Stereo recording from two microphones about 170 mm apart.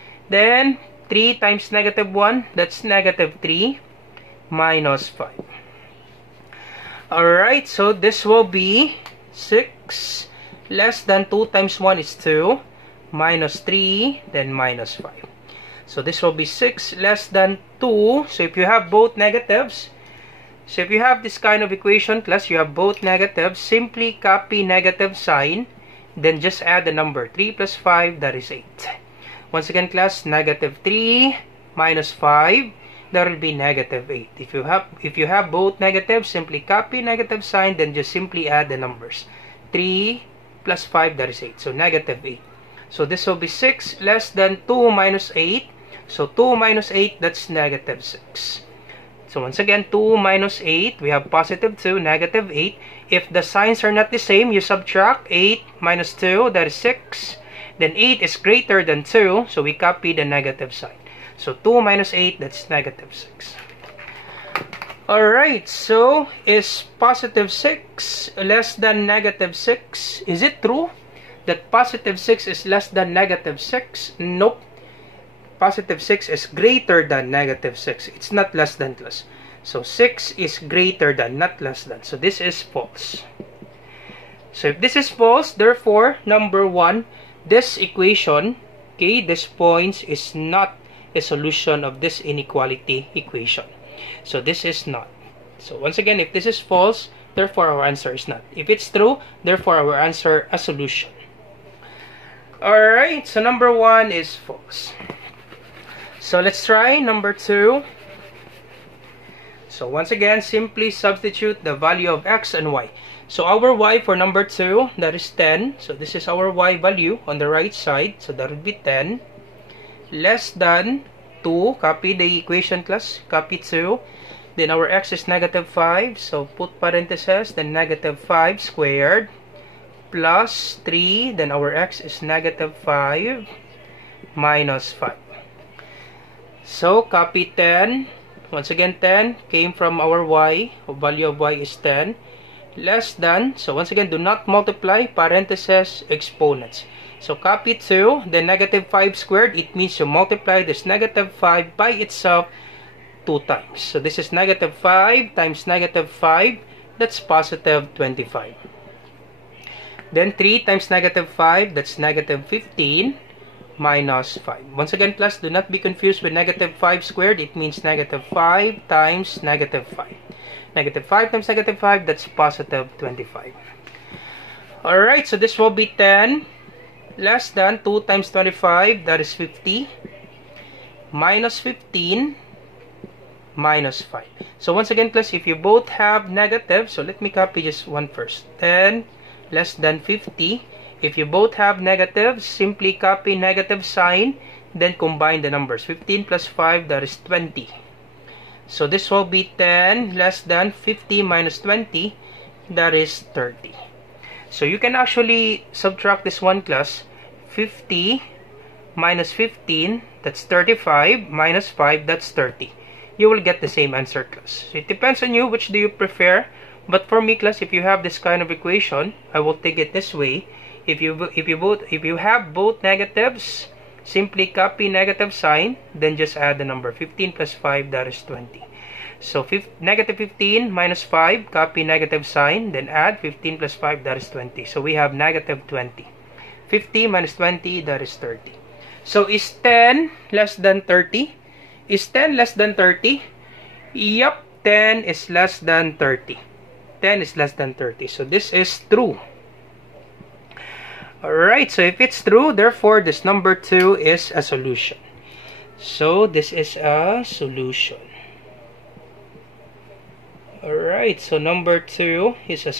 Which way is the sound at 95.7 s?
35° left (ahead or behind).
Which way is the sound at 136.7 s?
25° left (ahead or behind).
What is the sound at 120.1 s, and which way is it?
Speech, 20° left (ahead or behind).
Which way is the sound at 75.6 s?
20° left (ahead or behind).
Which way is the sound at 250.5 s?
10° left (ahead or behind).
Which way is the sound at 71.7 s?
15° left (ahead or behind).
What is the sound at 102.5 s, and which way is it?
Speech, 10° left (ahead or behind).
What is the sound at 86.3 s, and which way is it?
Speech, 30° left (ahead or behind).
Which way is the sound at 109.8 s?
20° left (ahead or behind).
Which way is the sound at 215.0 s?
15° left (ahead or behind).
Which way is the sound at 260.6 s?
40° left (ahead or behind).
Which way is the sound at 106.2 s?
20° left (ahead or behind).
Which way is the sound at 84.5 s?
10° left (ahead or behind).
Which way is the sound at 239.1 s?
15° left (ahead or behind).